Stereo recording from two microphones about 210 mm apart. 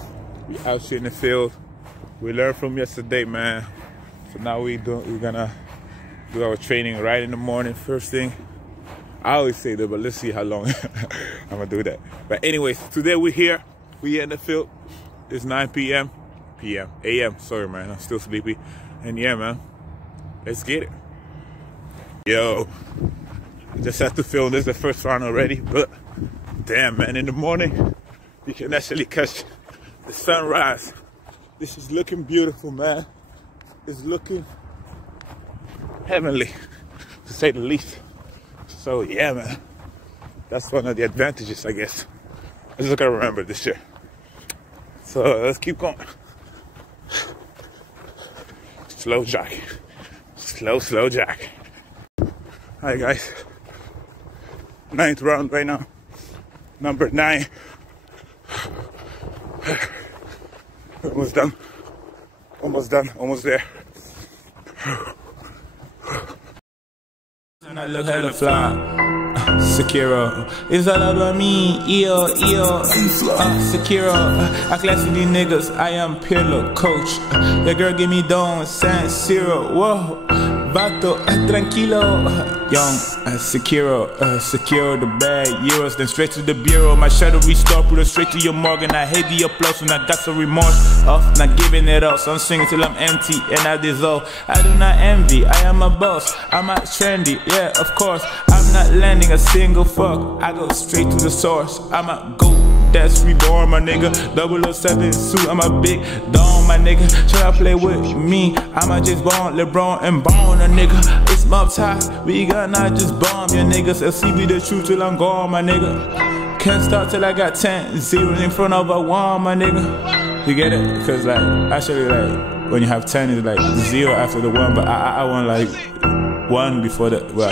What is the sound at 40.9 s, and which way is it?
Speech, centre (ahead or behind).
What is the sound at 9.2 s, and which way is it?
Speech, 10° left (ahead or behind).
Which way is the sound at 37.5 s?
5° right (ahead or behind).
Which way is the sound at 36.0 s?
5° right (ahead or behind).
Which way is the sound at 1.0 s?
10° right (ahead or behind).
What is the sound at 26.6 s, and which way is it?
Speech, 10° left (ahead or behind).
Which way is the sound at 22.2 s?
Centre (ahead or behind).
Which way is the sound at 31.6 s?
30° left (ahead or behind).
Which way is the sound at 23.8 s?
Centre (ahead or behind).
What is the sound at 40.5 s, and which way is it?
Speech, 10° left (ahead or behind).